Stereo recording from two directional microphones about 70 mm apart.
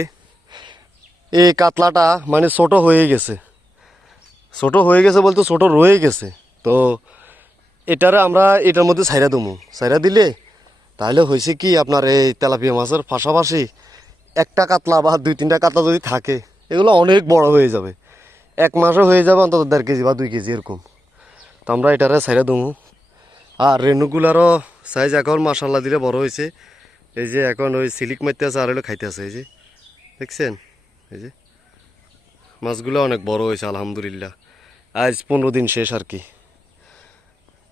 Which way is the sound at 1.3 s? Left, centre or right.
Right.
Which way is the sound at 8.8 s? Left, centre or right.
Right.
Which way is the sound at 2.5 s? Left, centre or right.
Right.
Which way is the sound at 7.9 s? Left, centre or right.
Right.